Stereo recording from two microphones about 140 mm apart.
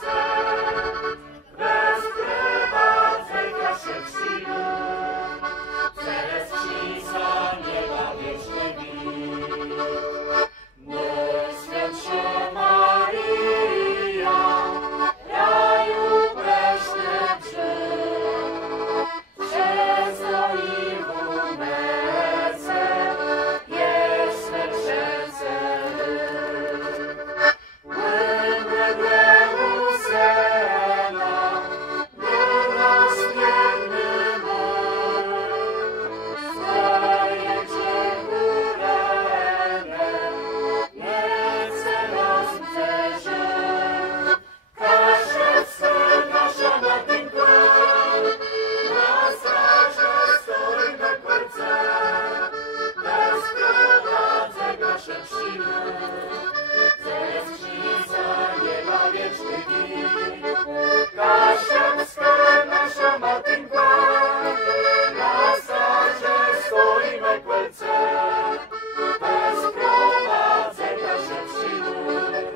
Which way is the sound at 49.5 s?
35° left (ahead or behind).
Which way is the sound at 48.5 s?
40° left (ahead or behind).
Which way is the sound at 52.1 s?
30° left (ahead or behind).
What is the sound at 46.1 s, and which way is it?
Music, 55° right (ahead or behind).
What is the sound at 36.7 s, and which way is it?
Music, 35° right (ahead or behind).